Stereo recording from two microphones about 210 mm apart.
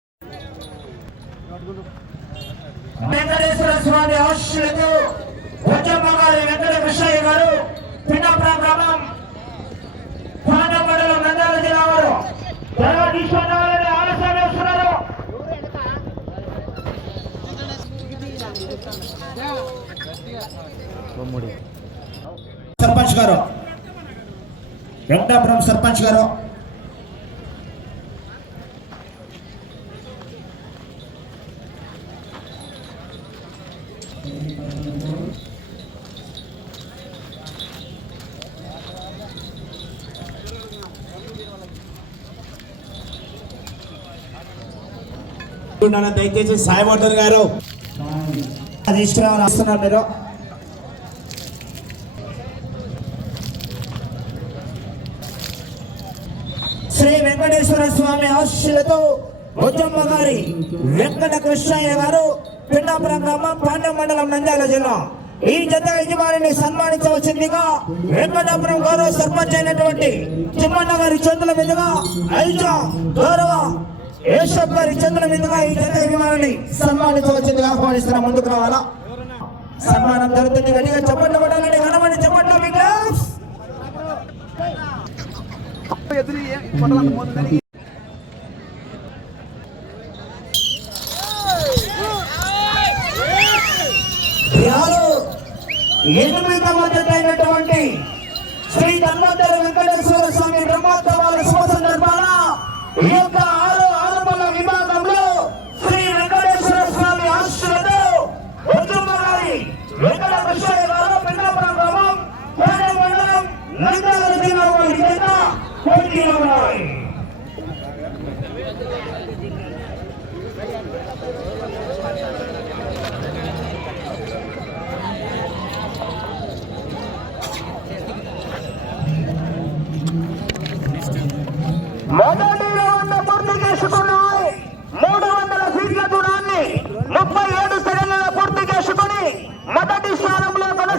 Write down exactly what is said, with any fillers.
వెంకటేశ్వర స్వామి ఆశీస్సులతో వచ్చమ్మ గారి వెంకట కృష్ణయ్య గారు పిన్నపురం గ్రామం పాండం మండలం నంద్యాల జిల్లా వారు త్వరగా తీసుకొని రావాలని ఆలస్యం చేస్తున్నారు. సర్పంచ్ గారు వెంకటాపురం సర్పంచ్ గారు దయచేసి సాయివర్ధన్ గారు తీసుకురాస్తున్నారు. మీరు శ్రీ వెంకటేశ్వర స్వామి ఆశీస్సులతో వచ్చమ్మ గారి వెంకట కృష్ణయ్య గారు పిన్నాపురం గ్రామం పాండం మండలం నంద్యాల జిల్లా ఈ జత యజమానిని సన్మానించవలసిందిగా వెంకటాపురం గౌరవ సర్పంచ్ అయినటువంటి తిమ్మన్న గారి చేతుల మీదుగా ఐజా గౌరవ యేషబ్ గారి చేతుల మీదుగా ఈ జత యజమానిని సన్మానించవలసిందిగా ఆహ్వానిస్తున్న. ముందుకు రావాలా, సన్మానం జరుగుతుంది. గట్టిగా చప్పట్లు కొట్టాలని కనమని చప్పట్లు. ఎనిమిదవ జత అయినటువంటి శ్రీ ధన్వంతరి వెంకటేశ్వర స్వామి బ్రహ్మోత్సవాల శుభ సందర్భాన ఈ యొక్క ఆరు ఆరుమల విభాగంలో శ్రీ వెంకటేశ్వర స్వామి ఆశీస్సులతో వచ్చమ్మగారి వెంకట కృష్ణయ్య గారు పిన్నపురం గ్రామం పాండం మండలం నంద్యాల జిల్లా వారి చేత పోటీలో ఉన్నాయి. మొదటి రౌండ్ పూర్తి చేసుకున్నాయి. మూడు వందల ఫీట్ల దూరాన్ని ముప్పై ఏడు సెకండ్ల పూర్తి చేసుకుని మొదటి స్థానంలో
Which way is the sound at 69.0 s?
Centre (ahead or behind).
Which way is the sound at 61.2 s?
10° right (ahead or behind).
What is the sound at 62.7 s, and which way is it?
A man's voice, 10° right (ahead or behind).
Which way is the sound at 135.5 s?
10° left (ahead or behind).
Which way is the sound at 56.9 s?
35° right (ahead or behind).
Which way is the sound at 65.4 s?
35° left (ahead or behind).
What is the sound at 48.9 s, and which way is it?
Speech, 40° left (ahead or behind).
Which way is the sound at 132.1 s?
25° left (ahead or behind).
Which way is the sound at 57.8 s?
10° left (ahead or behind).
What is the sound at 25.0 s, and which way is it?
A man's voice, 50° left (ahead or behind).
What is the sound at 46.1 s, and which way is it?
A man's voice, 20° right (ahead or behind).